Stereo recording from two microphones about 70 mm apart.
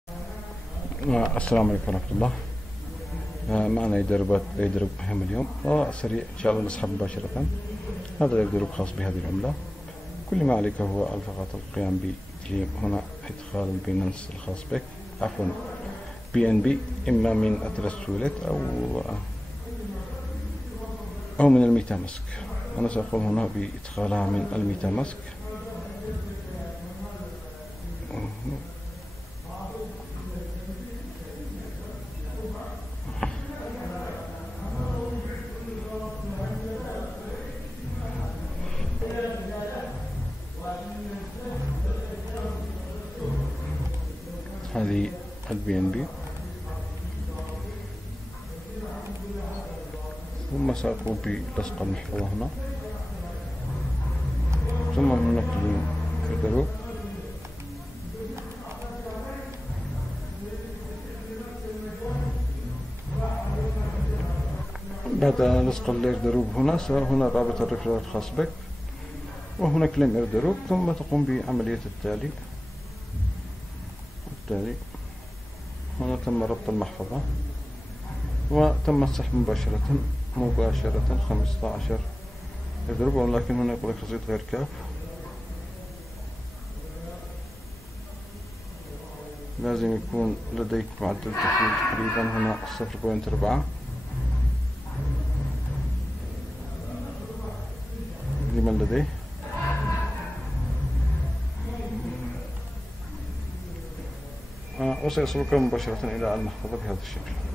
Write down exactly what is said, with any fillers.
السلام عليكم ورحمة الله. معنا يدربات يدرب مهم اليوم سريع إن شاء الله نسحب مباشرة. هذا يدرب خاص بهذه العملة. كل ما عليك هو فقط القيام ب هنا إدخال البينانس الخاص بك، عفوا بي ان بي، إما من أترست وولت أو أو من الميتا ماسك. أنا سأقوم هنا بإدخالها من الميتا ماسك. هذه البي ان بي، ثم سأقوم بلصق المحفظة هنا، ثم من نقل الدروب بعد لصق الايردروب هنا هنا رابط الرفلات الخاص بك، وهنا كليم ايردروب، ثم تقوم بعملية التالي التالي هنا تم ربط المحفظة وتم السحب مباشرة مباشرة خمسة عشر ايردروب، ولكن هنا يقول لك رصيد غير كاف، لازم يكون لديك معدل تحويل تقريبا هنا صفر فاصلة أربعة لمن لديه. وسيصلك مباشرة إلى المحفظة بهذا الشكل.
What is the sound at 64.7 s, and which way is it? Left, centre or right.
A man's voice, centre.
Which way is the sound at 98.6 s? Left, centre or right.
Centre.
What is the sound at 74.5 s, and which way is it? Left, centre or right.
A man's voice, centre.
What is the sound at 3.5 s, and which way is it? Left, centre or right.
Speech, centre.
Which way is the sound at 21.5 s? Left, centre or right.
Centre.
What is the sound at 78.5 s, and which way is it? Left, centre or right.
A man's voice, centre.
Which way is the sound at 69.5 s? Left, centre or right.
Centre.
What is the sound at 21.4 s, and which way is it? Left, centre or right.
Music, centre.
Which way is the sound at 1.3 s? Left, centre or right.
Centre.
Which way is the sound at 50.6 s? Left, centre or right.
Centre.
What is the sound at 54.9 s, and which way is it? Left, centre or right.
Speech, centre.